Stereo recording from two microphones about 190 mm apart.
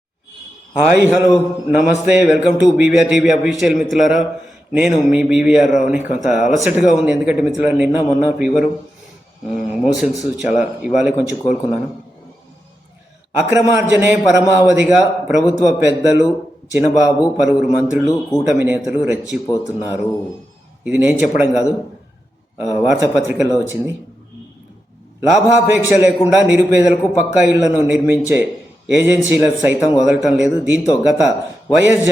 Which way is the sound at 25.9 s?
10° right (ahead or behind).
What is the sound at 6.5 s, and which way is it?
A man's voice, 10° right (ahead or behind).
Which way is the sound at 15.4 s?
15° left (ahead or behind).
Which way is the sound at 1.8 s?
5° right (ahead or behind).